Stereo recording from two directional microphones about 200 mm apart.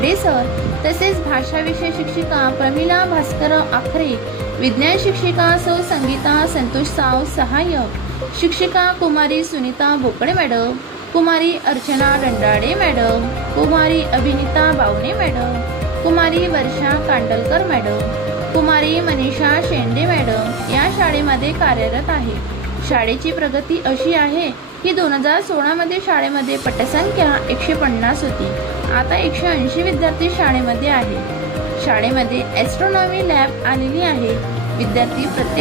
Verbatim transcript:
Sir तसेच भाषा विषय शिक्षिका प्रमिला भास्कर आखरे, विज्ञान शिक्षिका सौ संगीता संतोष साव, सहाय्यक शिक्षिका कुमारी सुनीता बोकडे मॅडम, कुमारी अर्चना दंडाडे मॅडम, कुमारी अभिनीता बावणे मॅडम, कुमारी वर्षा कांडलकर मॅडम, कुमारी मनीषा शेंडे मॅडम या शाळेमध्ये कार्यरत आहे. शाळेची प्रगती अशी आहे की दोन हजार सोळा मध्ये शाळेमध्ये पटसंख्या एकशे पन्नास होती. आता एकशे ऐंशी विद्यार्थी शाळेमध्ये आहे. शाळेमध्ये ॲस्ट्रॉनॉमी लॅब आलेली आहे. विद्यार्थी प्रत्येक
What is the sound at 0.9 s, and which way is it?
A woman's voice, 50° right (ahead or behind).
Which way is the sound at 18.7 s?
50° right (ahead or behind).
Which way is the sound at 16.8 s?
50° right (ahead or behind).